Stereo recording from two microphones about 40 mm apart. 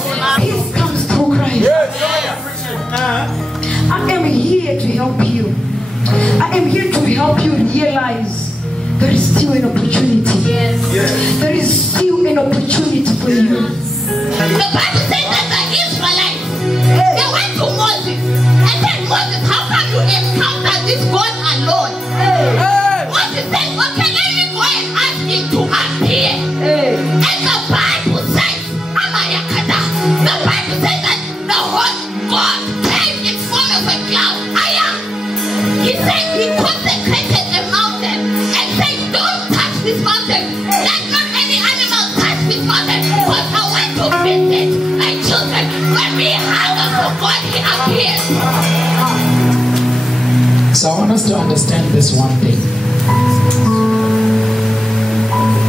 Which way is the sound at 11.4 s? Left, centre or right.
Left.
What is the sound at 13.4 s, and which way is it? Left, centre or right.
A woman's voice, centre.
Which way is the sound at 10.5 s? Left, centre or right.
Centre.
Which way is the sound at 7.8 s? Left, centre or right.
Centre.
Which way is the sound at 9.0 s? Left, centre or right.
Left.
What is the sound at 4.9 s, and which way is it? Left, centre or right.
A woman's voice, centre.